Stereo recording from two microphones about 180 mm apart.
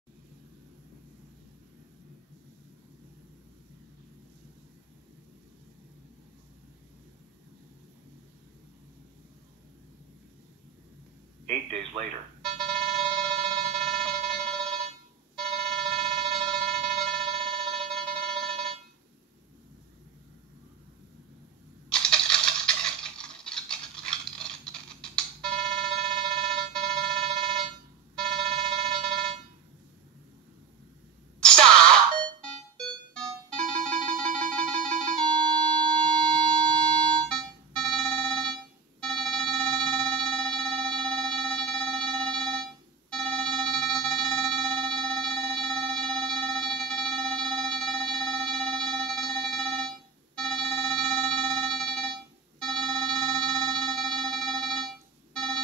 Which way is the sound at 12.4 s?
5° left (ahead or behind).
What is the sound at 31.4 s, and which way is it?
Music, 5° left (ahead or behind).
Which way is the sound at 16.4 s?
5° left (ahead or behind).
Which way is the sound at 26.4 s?
5° left (ahead or behind).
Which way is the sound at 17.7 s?
5° left (ahead or behind).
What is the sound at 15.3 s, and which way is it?
Siren, 5° left (ahead or behind).